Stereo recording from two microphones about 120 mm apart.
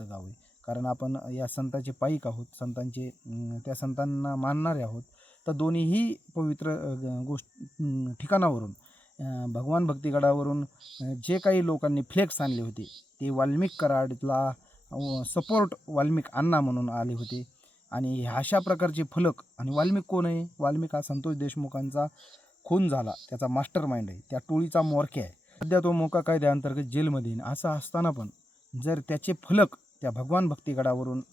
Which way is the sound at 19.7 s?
Centre (ahead or behind).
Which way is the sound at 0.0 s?
10° left (ahead or behind).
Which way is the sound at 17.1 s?
Centre (ahead or behind).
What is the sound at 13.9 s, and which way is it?
Speech, 15° left (ahead or behind).